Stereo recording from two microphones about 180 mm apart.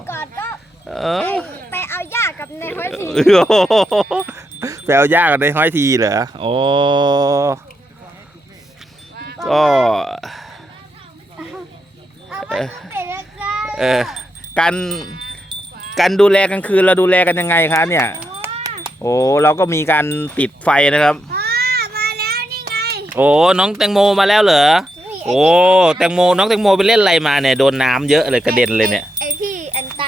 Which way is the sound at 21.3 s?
60° right (ahead or behind).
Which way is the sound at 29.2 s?
45° right (ahead or behind).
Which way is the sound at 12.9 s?
15° right (ahead or behind).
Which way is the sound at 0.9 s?
Centre (ahead or behind).